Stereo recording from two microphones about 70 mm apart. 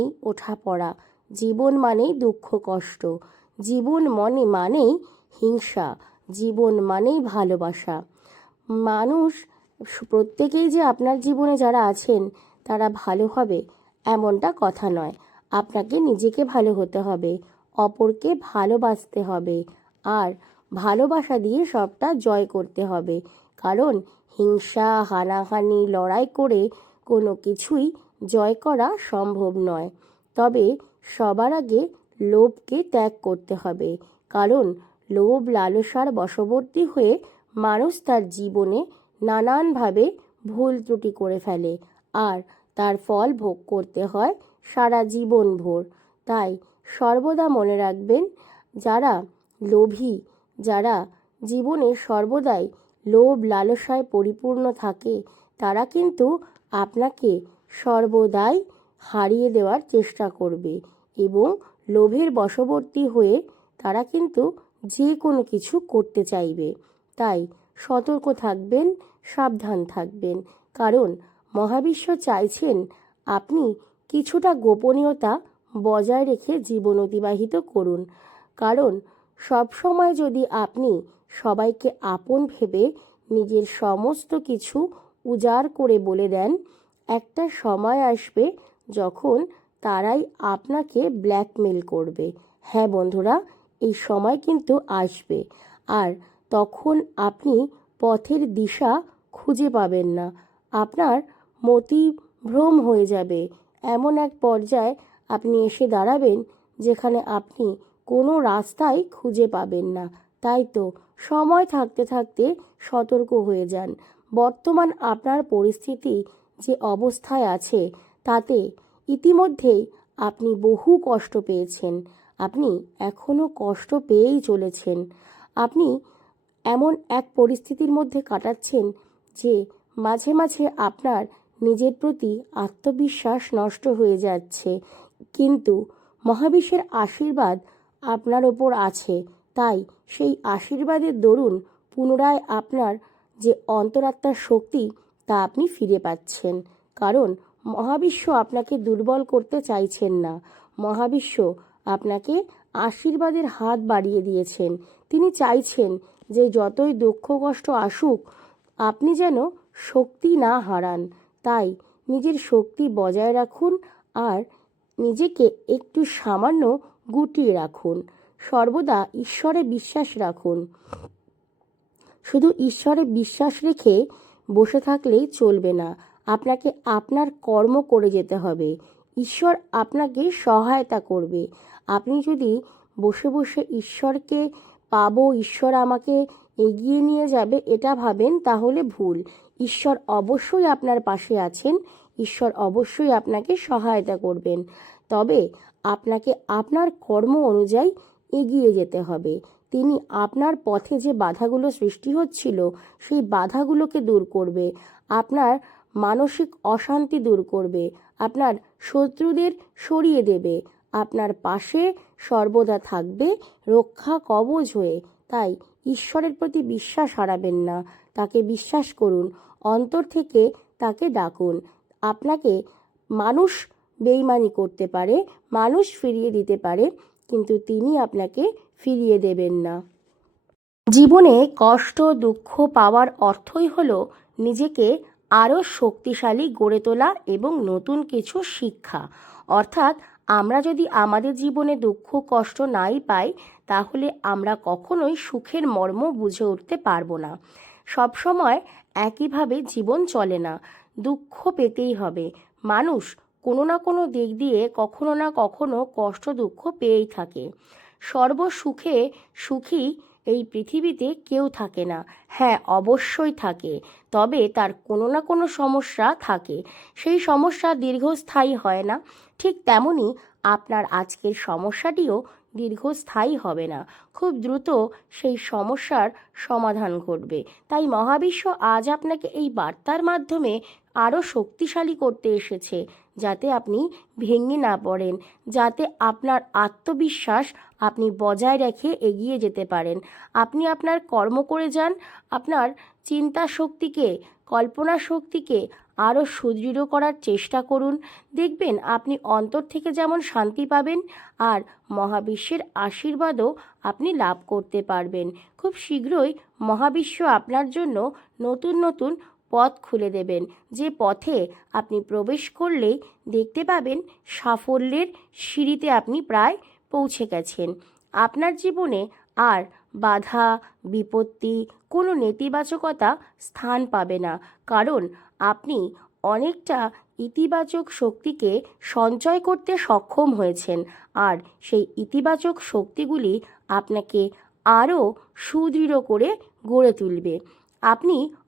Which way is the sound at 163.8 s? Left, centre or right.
Right.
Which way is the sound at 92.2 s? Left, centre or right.
Right.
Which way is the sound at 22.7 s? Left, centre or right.
Right.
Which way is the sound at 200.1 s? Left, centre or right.
Right.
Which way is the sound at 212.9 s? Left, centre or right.
Right.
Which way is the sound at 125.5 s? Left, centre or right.
Right.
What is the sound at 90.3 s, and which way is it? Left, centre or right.
A woman's voice, right.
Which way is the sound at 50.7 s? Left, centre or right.
Right.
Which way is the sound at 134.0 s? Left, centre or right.
Right.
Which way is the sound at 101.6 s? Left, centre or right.
Right.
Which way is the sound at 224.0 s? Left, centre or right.
Right.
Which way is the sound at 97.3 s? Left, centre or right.
Right.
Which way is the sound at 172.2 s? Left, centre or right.
Right.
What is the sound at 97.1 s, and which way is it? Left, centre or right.
A woman's voice, right.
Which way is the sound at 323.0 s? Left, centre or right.
Right.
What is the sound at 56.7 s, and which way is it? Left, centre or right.
Speech, right.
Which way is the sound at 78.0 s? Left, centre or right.
Right.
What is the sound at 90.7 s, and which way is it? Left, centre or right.
A woman's voice, right.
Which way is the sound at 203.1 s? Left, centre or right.
Right.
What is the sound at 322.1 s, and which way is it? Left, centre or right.
A woman's voice, right.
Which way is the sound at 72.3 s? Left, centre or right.
Right.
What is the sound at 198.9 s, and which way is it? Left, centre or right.
A woman's voice, right.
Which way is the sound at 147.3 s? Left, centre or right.
Centre.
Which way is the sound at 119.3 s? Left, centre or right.
Right.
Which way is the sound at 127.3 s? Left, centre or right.
Right.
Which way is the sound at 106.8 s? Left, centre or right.
Right.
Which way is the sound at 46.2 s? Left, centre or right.
Right.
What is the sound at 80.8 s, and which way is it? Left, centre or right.
A woman's voice, right.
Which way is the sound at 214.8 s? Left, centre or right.
Right.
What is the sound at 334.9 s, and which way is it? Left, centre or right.
A woman's voice, right.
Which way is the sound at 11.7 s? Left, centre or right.
Right.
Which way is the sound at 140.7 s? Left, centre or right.
Right.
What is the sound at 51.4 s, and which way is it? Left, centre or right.
A woman's voice, right.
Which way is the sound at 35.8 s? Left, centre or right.
Right.